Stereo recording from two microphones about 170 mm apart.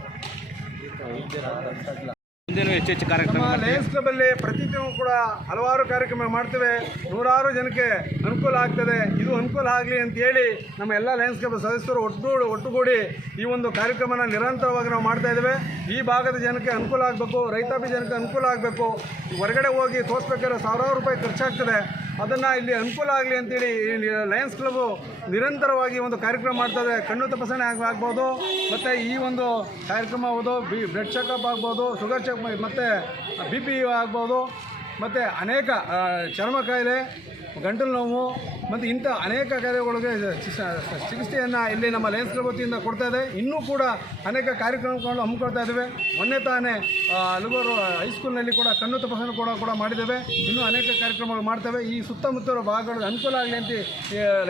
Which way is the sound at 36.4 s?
5° left (ahead or behind).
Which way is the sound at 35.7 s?
5° right (ahead or behind).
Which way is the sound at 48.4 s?
5° left (ahead or behind).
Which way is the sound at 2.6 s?
90° left.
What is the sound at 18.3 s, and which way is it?
A man's voice, 5° left (ahead or behind).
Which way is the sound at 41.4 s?
Centre (ahead or behind).